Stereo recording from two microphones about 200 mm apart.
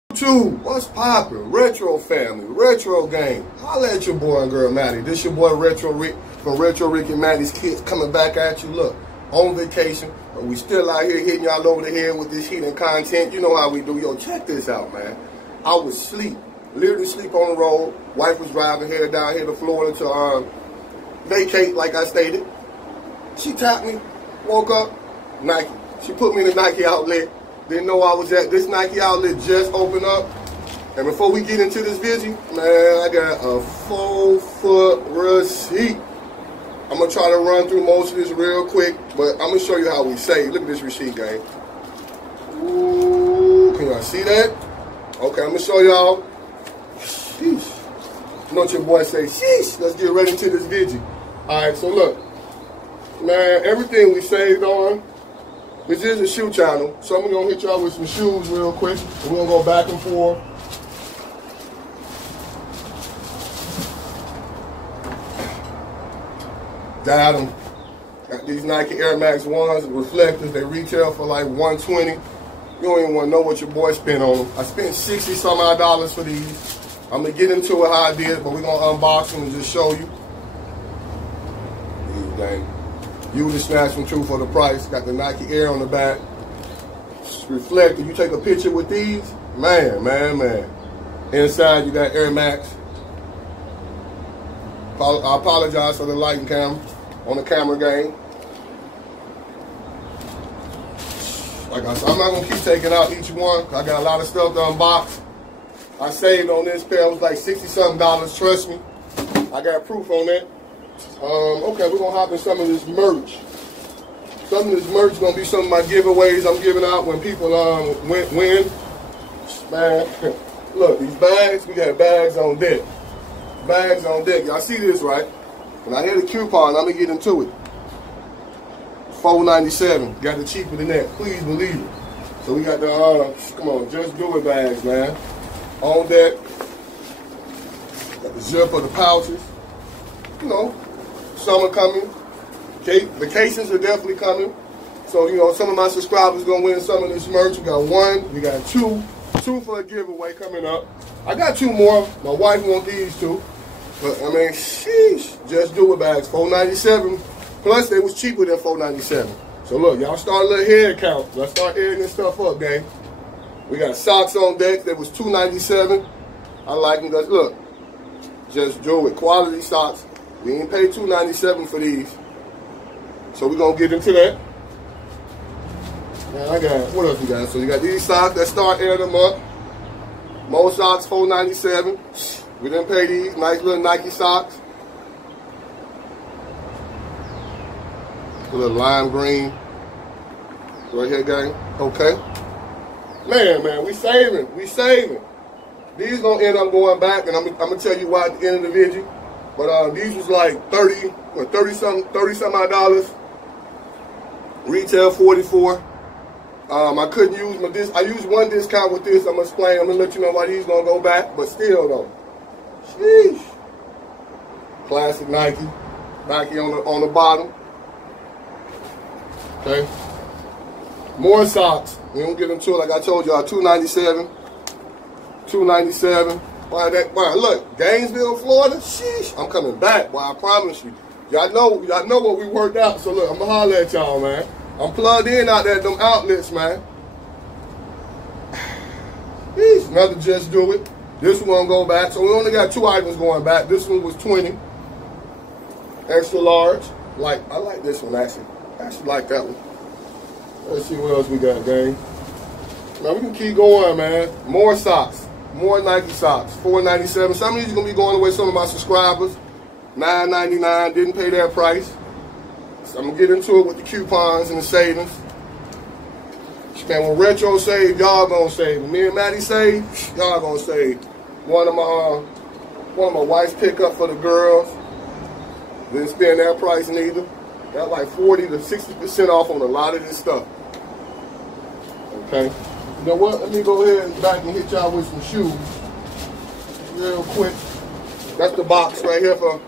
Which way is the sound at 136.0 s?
10° left (ahead or behind).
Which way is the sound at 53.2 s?
5° right (ahead or behind).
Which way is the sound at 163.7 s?
Centre (ahead or behind).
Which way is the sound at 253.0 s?
5° right (ahead or behind).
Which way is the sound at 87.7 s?
5° left (ahead or behind).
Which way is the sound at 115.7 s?
Centre (ahead or behind).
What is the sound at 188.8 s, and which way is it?
A man's voice, 5° left (ahead or behind).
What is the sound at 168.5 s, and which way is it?
Speech, 10° left (ahead or behind).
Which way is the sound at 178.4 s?
Centre (ahead or behind).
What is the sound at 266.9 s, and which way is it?
A man's voice, centre (ahead or behind).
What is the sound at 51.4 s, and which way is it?
Speech, 5° right (ahead or behind).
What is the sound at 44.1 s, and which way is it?
Speech, centre (ahead or behind).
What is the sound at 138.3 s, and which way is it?
Speech, 15° left (ahead or behind).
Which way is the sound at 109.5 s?
20° left (ahead or behind).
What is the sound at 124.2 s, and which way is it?
A man's voice, 10° left (ahead or behind).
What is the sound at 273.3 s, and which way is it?
Speech, 10° left (ahead or behind).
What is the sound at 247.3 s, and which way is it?
A man's voice, 10° left (ahead or behind).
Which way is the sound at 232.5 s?
5° right (ahead or behind).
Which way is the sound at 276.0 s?
10° left (ahead or behind).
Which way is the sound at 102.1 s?
10° left (ahead or behind).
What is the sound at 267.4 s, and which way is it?
Speech, centre (ahead or behind).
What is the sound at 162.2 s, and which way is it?
Speech, 10° right (ahead or behind).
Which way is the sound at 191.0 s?
5° left (ahead or behind).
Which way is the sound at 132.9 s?
10° left (ahead or behind).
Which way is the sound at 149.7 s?
5° left (ahead or behind).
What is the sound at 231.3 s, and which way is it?
A man's voice, 20° left (ahead or behind).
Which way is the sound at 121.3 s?
5° left (ahead or behind).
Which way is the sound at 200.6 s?
5° left (ahead or behind).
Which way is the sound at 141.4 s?
5° left (ahead or behind).